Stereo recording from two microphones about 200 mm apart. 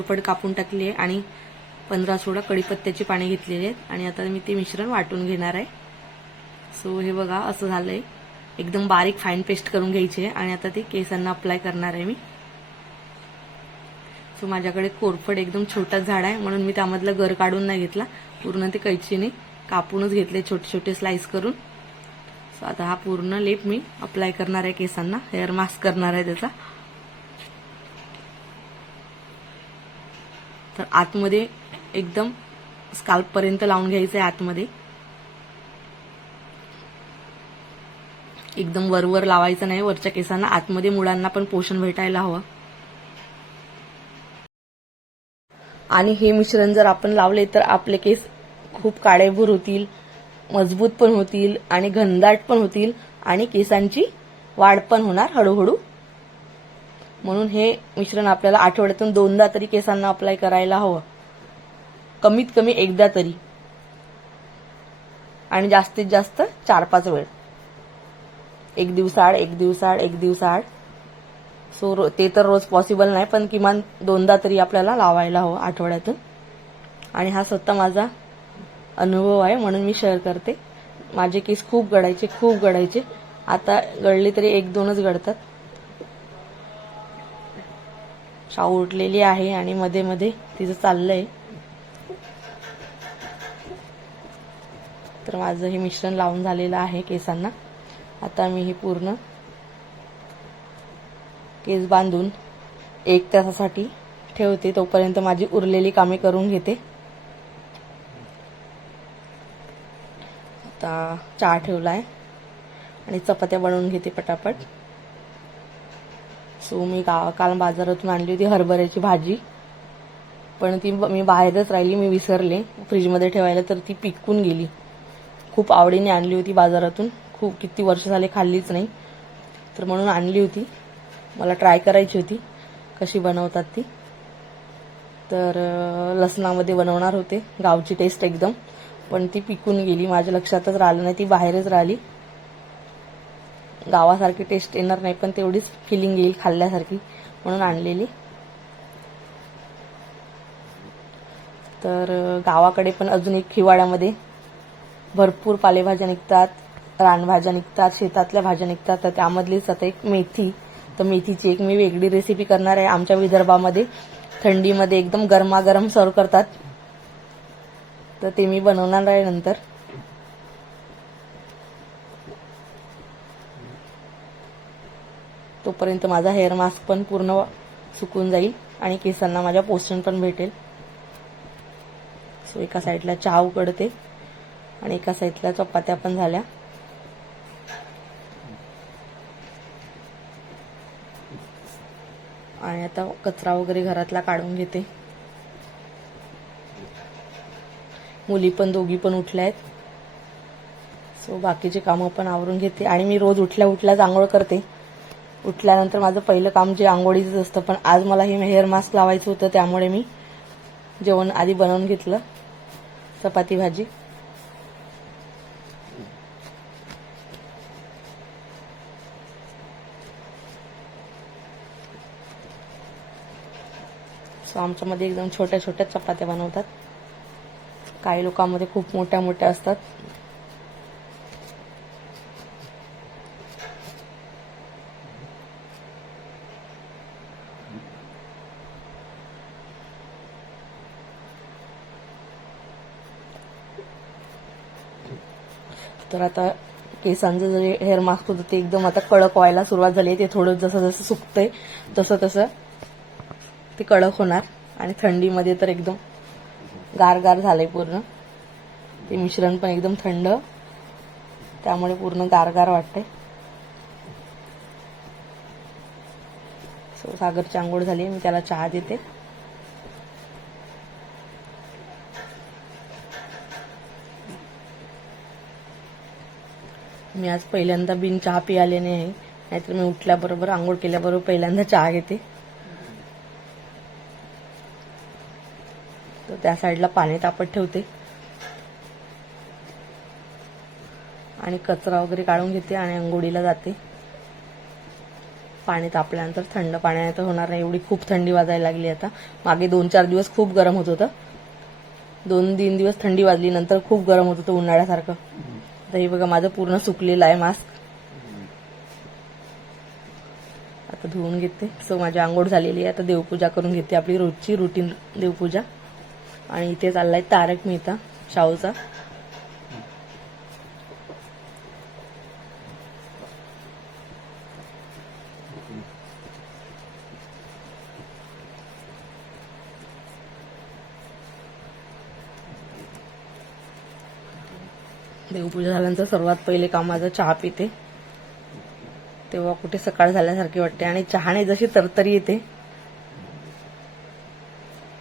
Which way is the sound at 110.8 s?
10° right (ahead or behind).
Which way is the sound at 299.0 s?
10° right (ahead or behind).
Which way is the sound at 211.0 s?
10° right (ahead or behind).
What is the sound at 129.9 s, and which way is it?
A woman's voice, 5° right (ahead or behind).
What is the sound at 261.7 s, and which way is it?
A man's voice, centre (ahead or behind).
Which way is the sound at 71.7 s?
5° right (ahead or behind).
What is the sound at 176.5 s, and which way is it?
A woman's voice, 10° left (ahead or behind).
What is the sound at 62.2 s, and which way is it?
A woman's voice, centre (ahead or behind).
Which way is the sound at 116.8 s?
10° right (ahead or behind).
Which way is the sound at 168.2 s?
10° right (ahead or behind).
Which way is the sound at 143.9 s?
10° right (ahead or behind).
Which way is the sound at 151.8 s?
10° right (ahead or behind).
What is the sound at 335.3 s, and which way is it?
Speech, 5° right (ahead or behind).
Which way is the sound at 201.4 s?
10° right (ahead or behind).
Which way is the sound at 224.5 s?
10° right (ahead or behind).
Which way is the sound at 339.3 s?
5° right (ahead or behind).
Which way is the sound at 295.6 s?
10° right (ahead or behind).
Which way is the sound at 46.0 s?
15° right (ahead or behind).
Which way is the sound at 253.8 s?
5° right (ahead or behind).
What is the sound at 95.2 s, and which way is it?
A woman's voice, 5° right (ahead or behind).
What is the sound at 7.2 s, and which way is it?
A woman's voice, 5° right (ahead or behind).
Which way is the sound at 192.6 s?
10° right (ahead or behind).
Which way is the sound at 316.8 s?
10° right (ahead or behind).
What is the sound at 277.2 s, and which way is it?
A woman's voice, 10° right (ahead or behind).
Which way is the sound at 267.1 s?
10° right (ahead or behind).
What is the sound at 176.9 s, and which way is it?
A woman's voice, 5° right (ahead or behind).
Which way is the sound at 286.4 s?
10° right (ahead or behind).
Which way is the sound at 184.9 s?
10° right (ahead or behind).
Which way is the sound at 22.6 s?
5° right (ahead or behind).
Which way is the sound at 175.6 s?
5° right (ahead or behind).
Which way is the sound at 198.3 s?
5° right (ahead or behind).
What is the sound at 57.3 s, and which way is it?
Speech, 5° right (ahead or behind).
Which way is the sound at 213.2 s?
10° right (ahead or behind).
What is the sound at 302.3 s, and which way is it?
A woman's voice, centre (ahead or behind).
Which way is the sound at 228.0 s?
10° right (ahead or behind).